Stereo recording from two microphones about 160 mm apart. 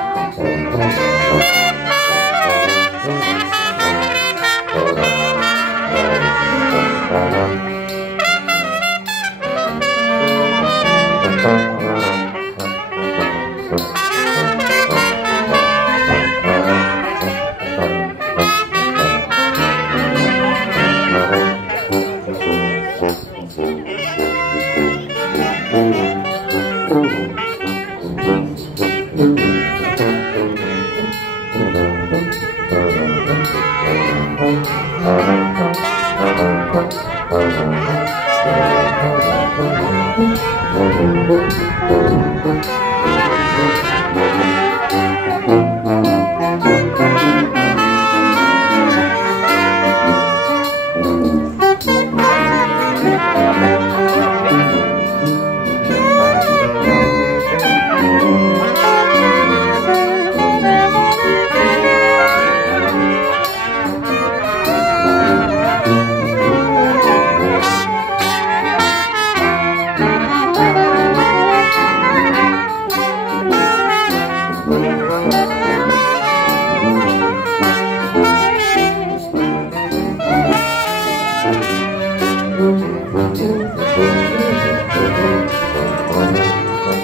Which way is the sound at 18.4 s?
10° right (ahead or behind).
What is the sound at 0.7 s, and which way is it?
Brass instrument, 20° right (ahead or behind).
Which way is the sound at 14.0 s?
Centre (ahead or behind).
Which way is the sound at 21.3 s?
20° left (ahead or behind).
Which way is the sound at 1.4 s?
10° right (ahead or behind).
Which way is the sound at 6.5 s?
15° right (ahead or behind).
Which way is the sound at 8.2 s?
5° right (ahead or behind).